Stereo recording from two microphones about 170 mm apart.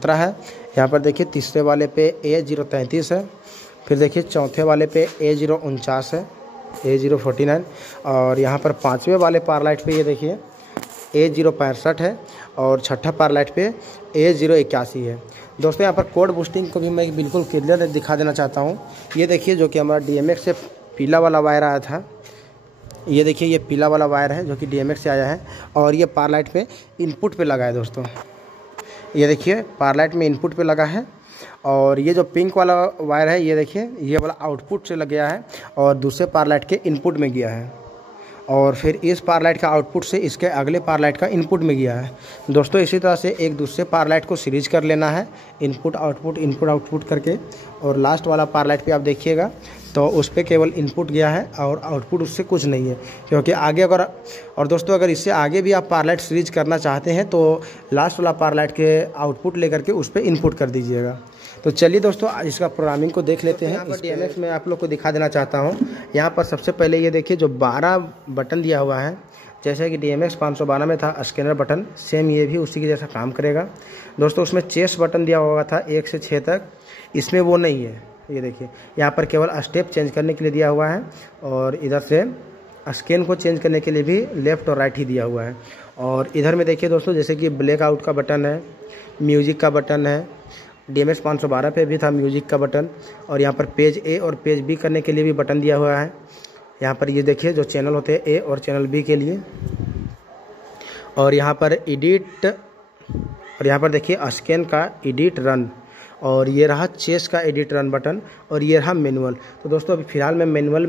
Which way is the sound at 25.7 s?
40° right (ahead or behind).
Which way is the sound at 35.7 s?
20° right (ahead or behind).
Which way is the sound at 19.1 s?
50° right (ahead or behind).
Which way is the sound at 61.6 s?
Centre (ahead or behind).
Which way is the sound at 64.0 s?
25° left (ahead or behind).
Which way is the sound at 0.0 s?
Centre (ahead or behind).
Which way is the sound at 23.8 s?
25° right (ahead or behind).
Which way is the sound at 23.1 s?
40° right (ahead or behind).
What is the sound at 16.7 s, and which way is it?
Speech, 30° right (ahead or behind).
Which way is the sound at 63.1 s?
30° right (ahead or behind).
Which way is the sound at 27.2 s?
Centre (ahead or behind).